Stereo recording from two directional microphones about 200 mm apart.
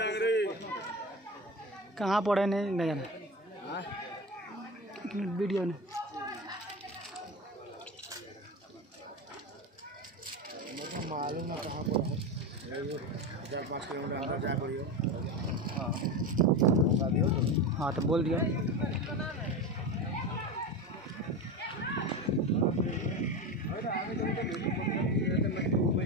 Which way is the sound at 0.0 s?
60° left (ahead or behind).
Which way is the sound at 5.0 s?
Centre (ahead or behind).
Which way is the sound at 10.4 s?
45° right (ahead or behind).